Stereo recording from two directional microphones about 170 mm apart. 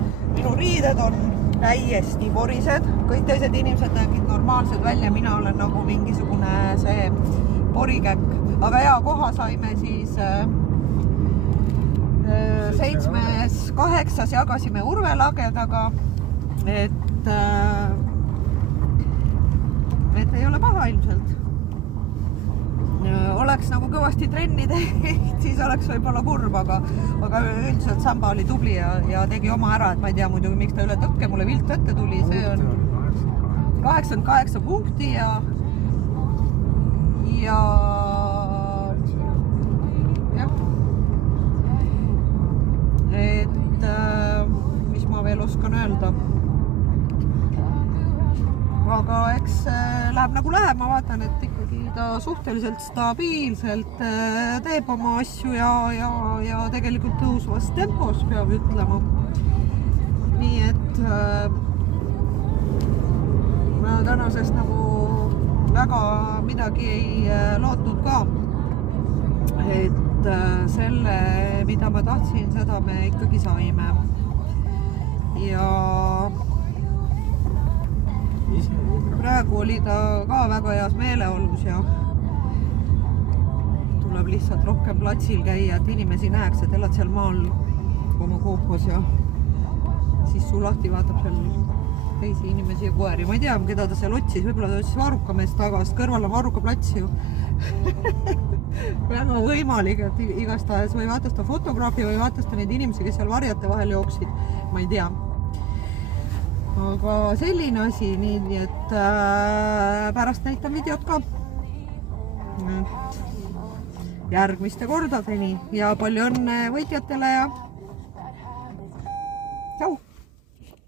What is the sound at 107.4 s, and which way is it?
Speech, 20° left (ahead or behind).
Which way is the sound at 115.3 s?
20° left (ahead or behind).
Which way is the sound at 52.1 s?
20° left (ahead or behind).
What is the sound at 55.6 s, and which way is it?
Speech, 20° left (ahead or behind).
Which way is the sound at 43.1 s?
20° left (ahead or behind).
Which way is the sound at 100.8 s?
20° left (ahead or behind).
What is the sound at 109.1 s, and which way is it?
Speech, 20° left (ahead or behind).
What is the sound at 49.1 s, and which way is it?
Speech, 20° left (ahead or behind).